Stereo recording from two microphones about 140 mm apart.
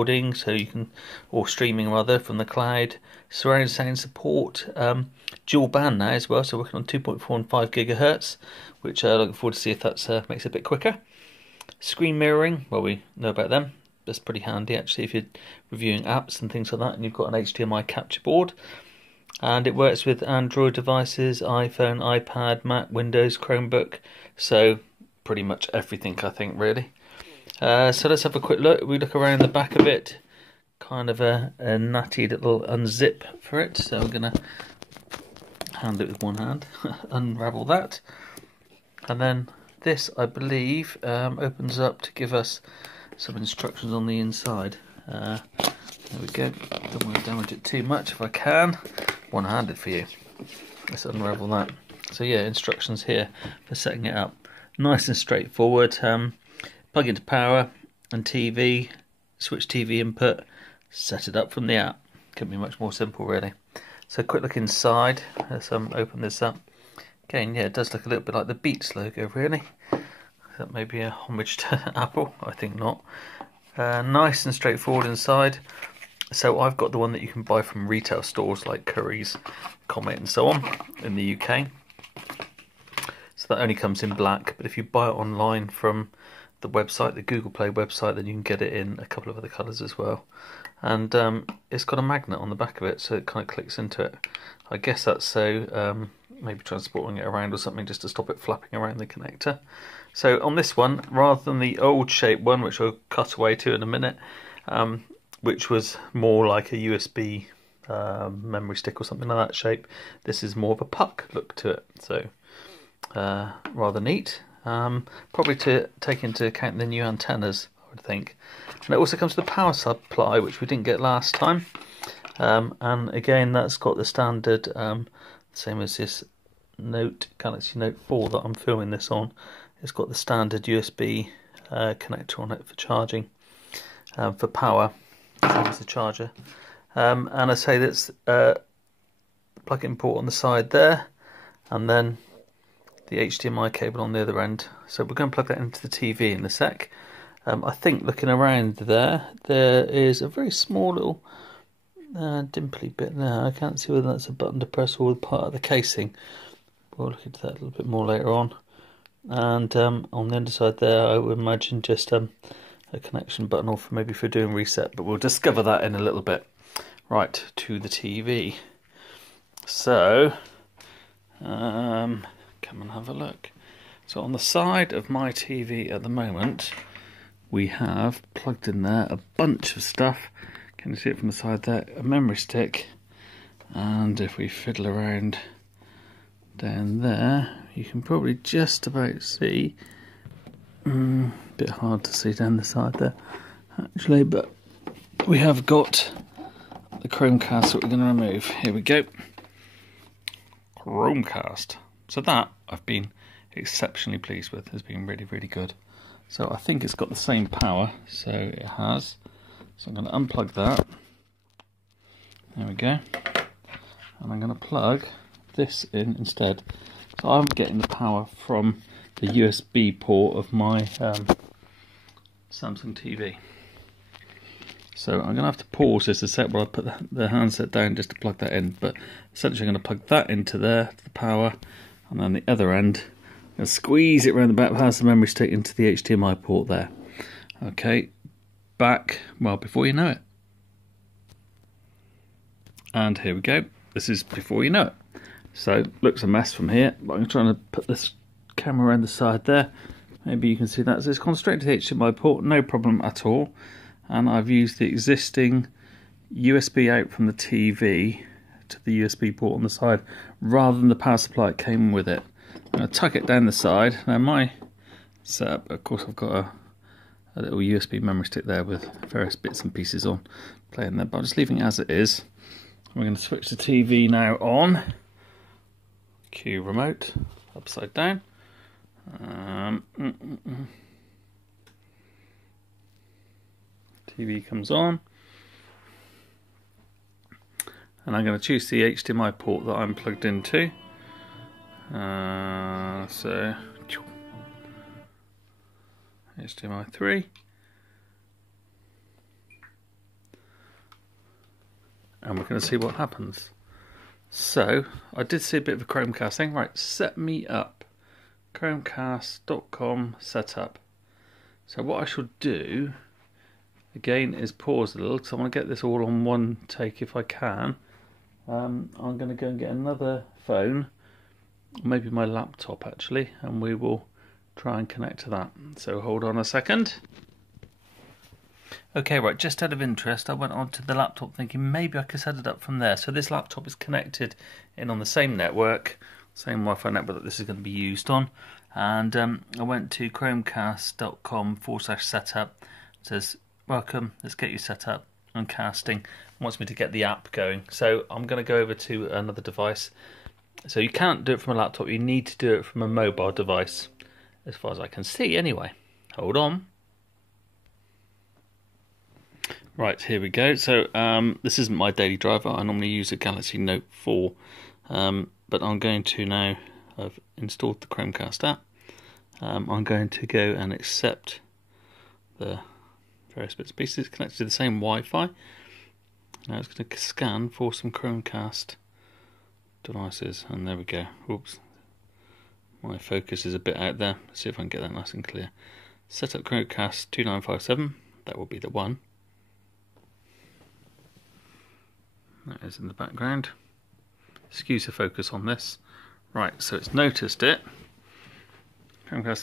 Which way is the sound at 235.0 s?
20° left (ahead or behind).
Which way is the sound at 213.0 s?
30° right (ahead or behind).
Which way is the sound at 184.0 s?
Centre (ahead or behind).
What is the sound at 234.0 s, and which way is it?
Speech, centre (ahead or behind).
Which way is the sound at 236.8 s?
5° left (ahead or behind).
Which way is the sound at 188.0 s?
5° left (ahead or behind).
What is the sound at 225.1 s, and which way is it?
Speech, 20° right (ahead or behind).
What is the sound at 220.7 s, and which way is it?
Speech, 35° right (ahead or behind).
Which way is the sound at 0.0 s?
Centre (ahead or behind).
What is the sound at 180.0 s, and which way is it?
Speech, 15° right (ahead or behind).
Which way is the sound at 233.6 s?
15° left (ahead or behind).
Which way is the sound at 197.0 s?
5° left (ahead or behind).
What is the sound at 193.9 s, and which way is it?
Speech, 30° right (ahead or behind).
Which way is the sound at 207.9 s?
90° right.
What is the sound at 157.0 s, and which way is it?
Speech, 45° right (ahead or behind).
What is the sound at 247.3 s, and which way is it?
Speech, 20° left (ahead or behind).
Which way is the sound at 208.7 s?
30° right (ahead or behind).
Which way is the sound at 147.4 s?
25° right (ahead or behind).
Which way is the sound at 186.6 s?
5° left (ahead or behind).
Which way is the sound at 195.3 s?
10° right (ahead or behind).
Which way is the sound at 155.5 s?
30° right (ahead or behind).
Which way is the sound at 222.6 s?
5° left (ahead or behind).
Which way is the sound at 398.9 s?
10° right (ahead or behind).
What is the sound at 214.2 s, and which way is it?
Speech, 30° right (ahead or behind).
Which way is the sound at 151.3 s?
35° right (ahead or behind).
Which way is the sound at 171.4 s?
Centre (ahead or behind).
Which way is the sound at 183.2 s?
90° left.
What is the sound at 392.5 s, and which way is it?
Speech, centre (ahead or behind).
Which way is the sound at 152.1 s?
30° right (ahead or behind).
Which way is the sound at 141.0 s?
20° right (ahead or behind).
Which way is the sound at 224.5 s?
35° right (ahead or behind).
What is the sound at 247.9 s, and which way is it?
Speech, 10° left (ahead or behind).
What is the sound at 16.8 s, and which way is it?
Speech, 20° right (ahead or behind).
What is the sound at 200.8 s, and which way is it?
Speech, centre (ahead or behind).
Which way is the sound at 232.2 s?
5° left (ahead or behind).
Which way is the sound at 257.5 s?
10° right (ahead or behind).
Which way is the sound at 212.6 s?
50° right (ahead or behind).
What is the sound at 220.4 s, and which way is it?
Speech, 55° right (ahead or behind).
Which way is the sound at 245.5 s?
Centre (ahead or behind).